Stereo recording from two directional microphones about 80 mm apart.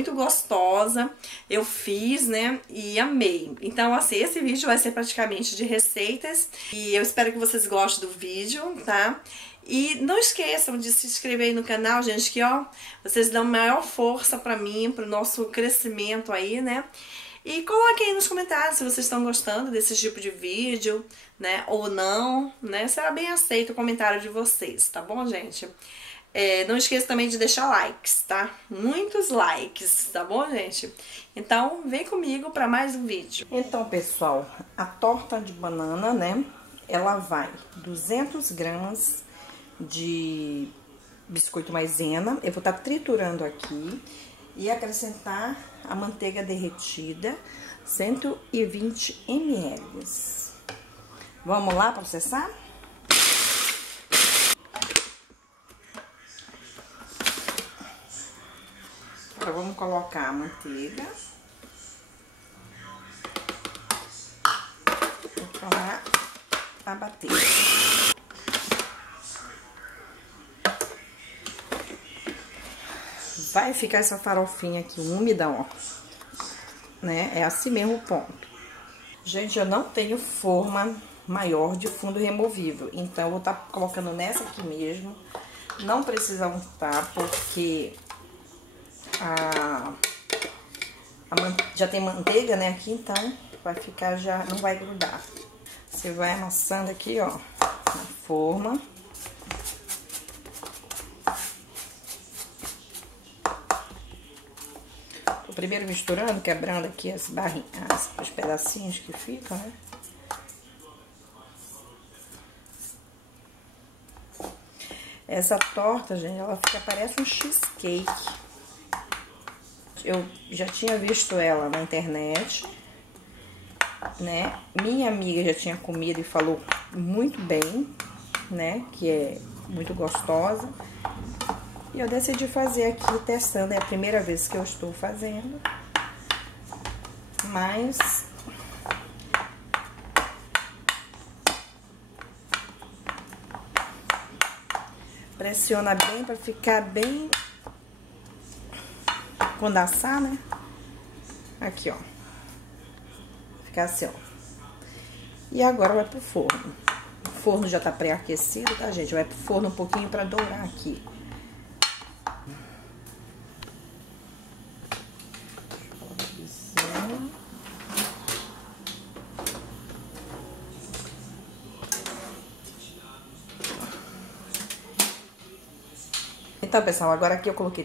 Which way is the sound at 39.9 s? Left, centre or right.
Left.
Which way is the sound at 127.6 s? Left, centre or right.
Centre.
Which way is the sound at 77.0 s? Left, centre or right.
Left.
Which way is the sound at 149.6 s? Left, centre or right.
Left.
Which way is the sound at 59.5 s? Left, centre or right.
Left.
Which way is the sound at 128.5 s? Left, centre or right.
Left.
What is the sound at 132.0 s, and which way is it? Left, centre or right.
Speech, left.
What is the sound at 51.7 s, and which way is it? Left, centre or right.
Speech, left.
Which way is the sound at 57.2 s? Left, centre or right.
Centre.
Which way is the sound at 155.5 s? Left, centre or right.
Left.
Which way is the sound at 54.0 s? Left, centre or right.
Centre.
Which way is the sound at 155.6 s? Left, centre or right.
Left.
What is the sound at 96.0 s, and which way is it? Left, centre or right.
Speech, left.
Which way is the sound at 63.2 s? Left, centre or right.
Centre.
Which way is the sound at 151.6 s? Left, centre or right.
Left.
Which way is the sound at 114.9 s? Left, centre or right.
Left.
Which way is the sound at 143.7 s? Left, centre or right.
Centre.